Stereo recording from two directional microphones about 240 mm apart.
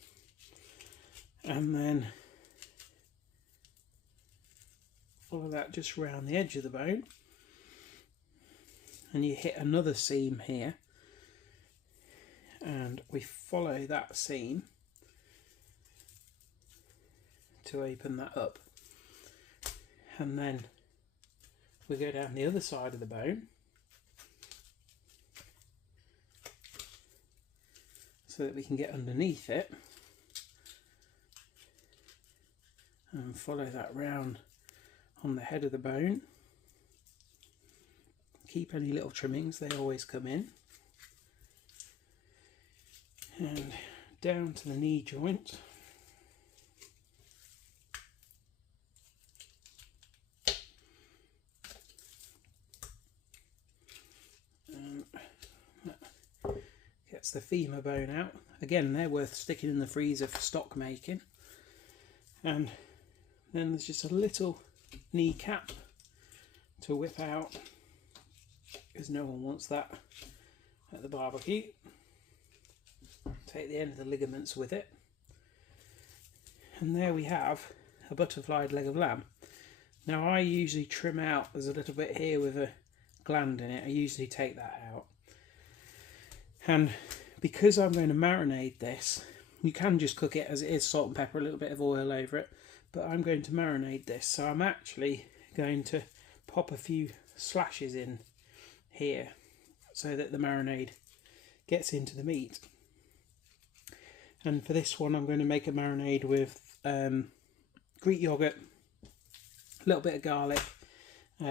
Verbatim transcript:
and then follow that just around the edge of the bone, and you hit another seam here, and we follow that seam to open that up, and then we go down the other side of the bone, so that we can get underneath it, and follow that round on the head of the bone. Keep any little trimmings, they always come in, and down to the knee joint, and that gets the femur bone out. Again, they're worth sticking in the freezer for stock making. And then there's just a little kneecap to whip out, because no one wants that at the barbecue. Take the end of the ligaments with it, and there we have a butterflied leg of lamb. Now I usually trim out, there's a little bit here with a gland in it, I usually take that out. And because I'm going to marinate this, you can just cook it as it is, salt and pepper, a little bit of oil over it, but I'm going to marinate this, so I'm actually going to pop a few slashes in here so that the marinade gets into the meat. And for this one I'm going to make a marinade with um, Greek yogurt, a little bit of garlic,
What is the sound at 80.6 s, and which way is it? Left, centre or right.
Speech, left.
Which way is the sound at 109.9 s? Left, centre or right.
Left.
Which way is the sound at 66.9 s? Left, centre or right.
Left.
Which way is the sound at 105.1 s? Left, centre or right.
Left.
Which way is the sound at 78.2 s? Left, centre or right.
Left.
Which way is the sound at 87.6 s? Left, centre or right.
Left.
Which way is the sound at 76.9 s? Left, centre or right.
Left.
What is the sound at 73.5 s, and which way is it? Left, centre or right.
Speech, left.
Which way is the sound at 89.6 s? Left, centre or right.
Left.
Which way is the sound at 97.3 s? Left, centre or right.
Left.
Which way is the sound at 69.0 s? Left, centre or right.
Left.